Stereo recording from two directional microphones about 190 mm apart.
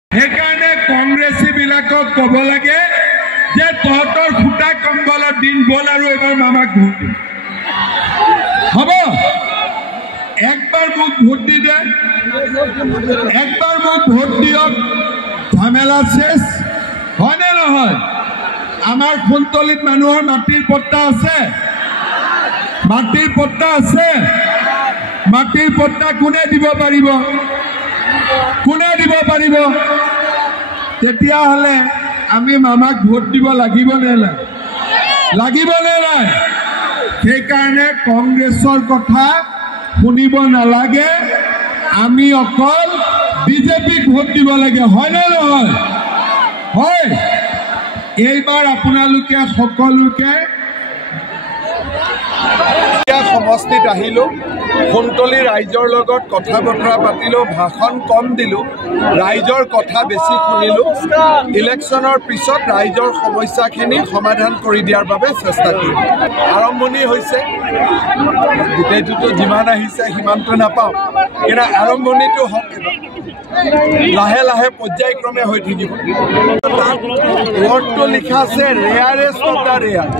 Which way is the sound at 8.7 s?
30° right (ahead or behind).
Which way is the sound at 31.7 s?
40° right (ahead or behind).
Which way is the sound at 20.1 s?
25° right (ahead or behind).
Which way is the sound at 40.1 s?
25° right (ahead or behind).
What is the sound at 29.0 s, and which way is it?
A man's voice, 45° right (ahead or behind).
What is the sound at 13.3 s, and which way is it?
A man's voice, 25° right (ahead or behind).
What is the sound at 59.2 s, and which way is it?
A man's voice, 25° right (ahead or behind).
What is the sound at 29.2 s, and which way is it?
A man's voice, 25° right (ahead or behind).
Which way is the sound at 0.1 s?
60° right (ahead or behind).